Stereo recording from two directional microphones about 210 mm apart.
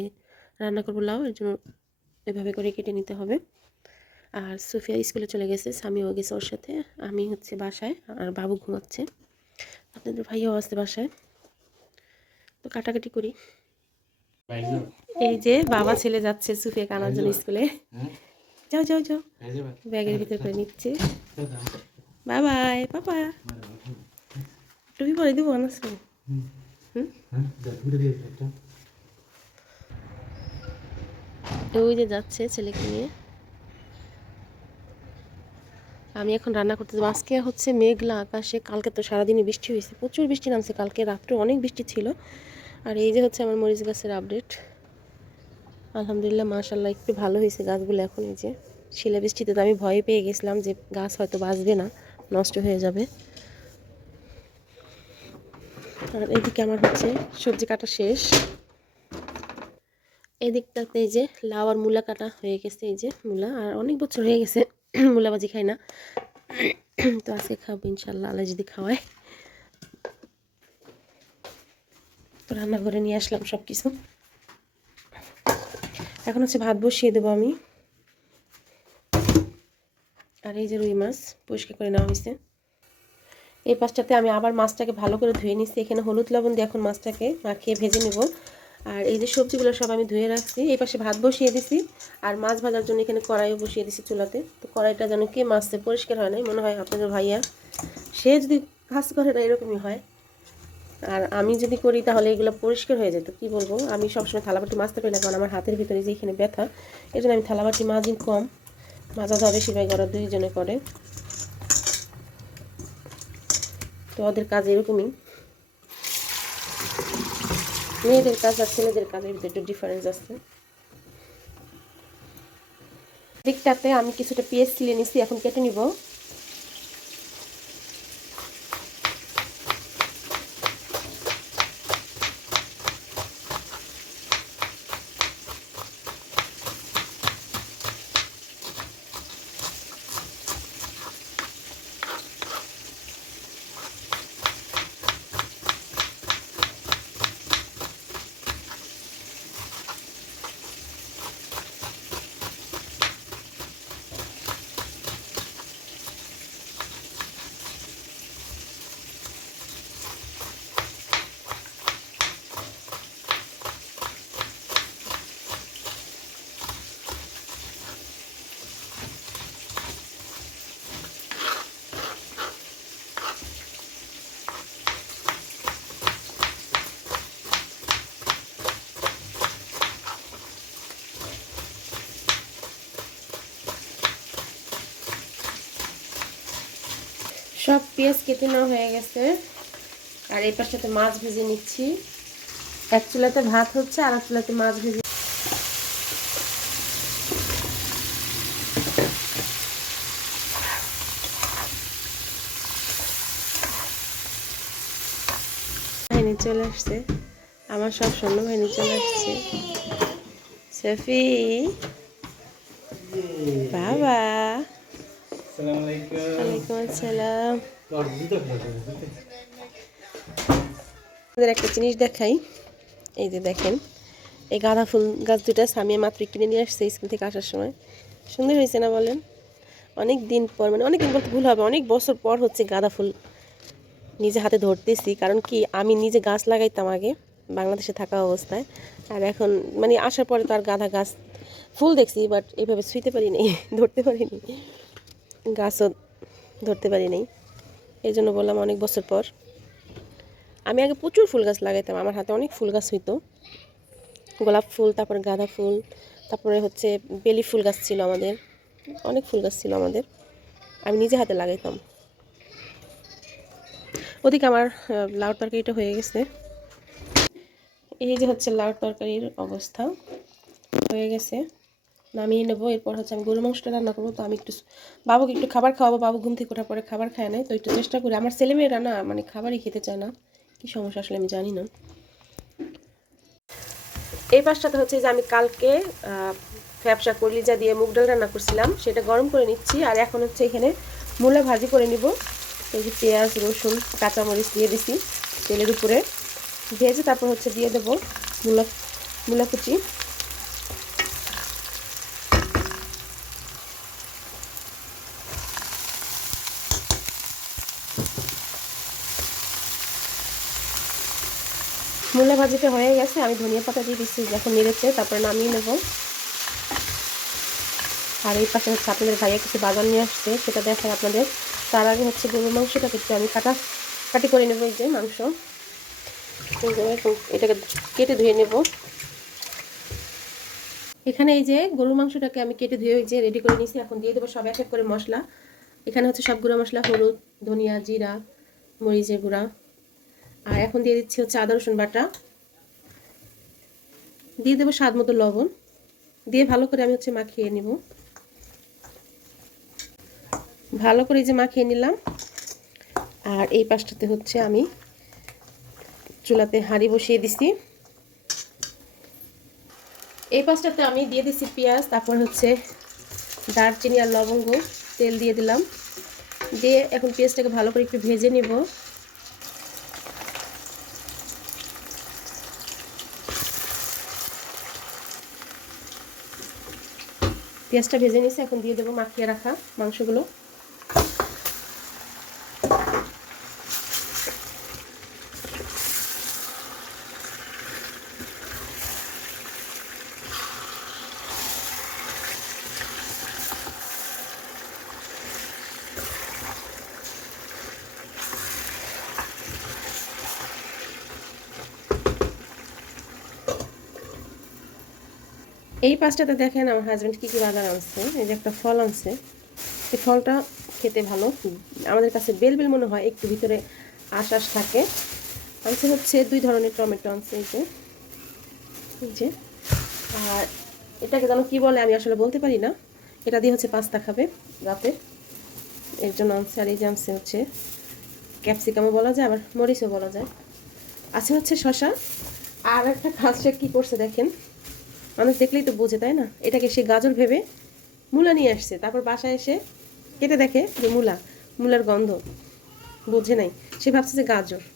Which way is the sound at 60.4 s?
Centre (ahead or behind).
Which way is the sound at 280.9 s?
5° right (ahead or behind).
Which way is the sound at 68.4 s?
5° right (ahead or behind).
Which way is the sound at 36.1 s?
Centre (ahead or behind).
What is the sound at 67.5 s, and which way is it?
Speech, 25° right (ahead or behind).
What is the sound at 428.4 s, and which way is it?
Speech, 50° left (ahead or behind).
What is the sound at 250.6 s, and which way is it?
Speech, 5° right (ahead or behind).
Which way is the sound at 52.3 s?
15° left (ahead or behind).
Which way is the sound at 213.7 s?
5° left (ahead or behind).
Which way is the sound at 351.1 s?
45° left (ahead or behind).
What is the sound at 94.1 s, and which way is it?
Speech, 15° right (ahead or behind).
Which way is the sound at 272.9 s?
10° left (ahead or behind).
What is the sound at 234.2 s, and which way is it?
Speech, 5° right (ahead or behind).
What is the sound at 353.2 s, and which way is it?
Speech, 40° left (ahead or behind).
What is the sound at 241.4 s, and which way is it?
Speech, 25° right (ahead or behind).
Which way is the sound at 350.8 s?
40° left (ahead or behind).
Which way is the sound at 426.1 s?
50° left (ahead or behind).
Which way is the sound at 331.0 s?
35° left (ahead or behind).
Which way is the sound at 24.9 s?
5° right (ahead or behind).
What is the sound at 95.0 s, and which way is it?
Speech, centre (ahead or behind).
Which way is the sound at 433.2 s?
45° left (ahead or behind).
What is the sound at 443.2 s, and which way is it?
Speech, 50° left (ahead or behind).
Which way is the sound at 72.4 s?
Centre (ahead or behind).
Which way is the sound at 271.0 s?
Centre (ahead or behind).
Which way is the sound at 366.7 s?
50° left (ahead or behind).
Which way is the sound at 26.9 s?
5° left (ahead or behind).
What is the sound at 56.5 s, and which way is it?
Speech, 5° left (ahead or behind).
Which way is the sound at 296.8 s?
5° left (ahead or behind).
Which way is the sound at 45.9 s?
5° right (ahead or behind).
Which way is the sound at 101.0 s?
Centre (ahead or behind).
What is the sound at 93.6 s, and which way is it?
Speech, centre (ahead or behind).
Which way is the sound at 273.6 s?
15° right (ahead or behind).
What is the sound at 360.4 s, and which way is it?
Speech, 50° left (ahead or behind).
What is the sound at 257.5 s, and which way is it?
Speech, 5° right (ahead or behind).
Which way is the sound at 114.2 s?
Centre (ahead or behind).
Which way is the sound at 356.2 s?
45° left (ahead or behind).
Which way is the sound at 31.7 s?
5° right (ahead or behind).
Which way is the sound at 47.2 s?
15° right (ahead or behind).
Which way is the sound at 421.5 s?
40° left (ahead or behind).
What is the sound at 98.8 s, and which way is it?
Speech, 15° right (ahead or behind).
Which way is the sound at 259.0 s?
25° right (ahead or behind).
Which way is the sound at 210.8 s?
5° left (ahead or behind).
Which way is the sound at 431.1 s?
45° left (ahead or behind).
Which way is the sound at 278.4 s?
5° right (ahead or behind).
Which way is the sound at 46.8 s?
Centre (ahead or behind).